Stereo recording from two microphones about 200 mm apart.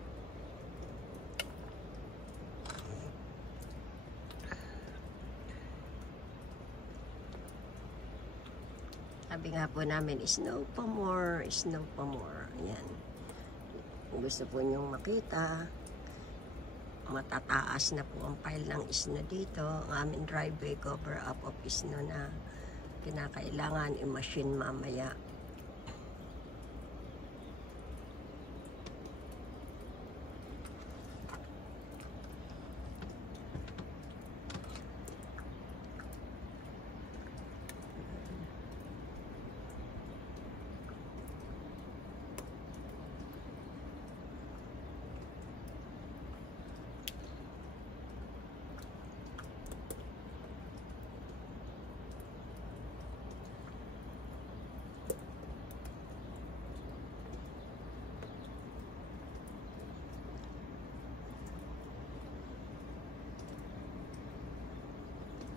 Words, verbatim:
Sabi nga po namin, snow pa more, snow pa more. Ayan. Kung gusto po nyong makita, matataas na po ang pile ng snow dito. Ang aming driveway cover up of snow na kinakailangan i-machine mamaya.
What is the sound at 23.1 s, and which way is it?
Speech, 5° right (ahead or behind).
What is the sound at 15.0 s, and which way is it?
Speech, 15° right (ahead or behind).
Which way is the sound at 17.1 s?
5° right (ahead or behind).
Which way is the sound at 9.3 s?
Centre (ahead or behind).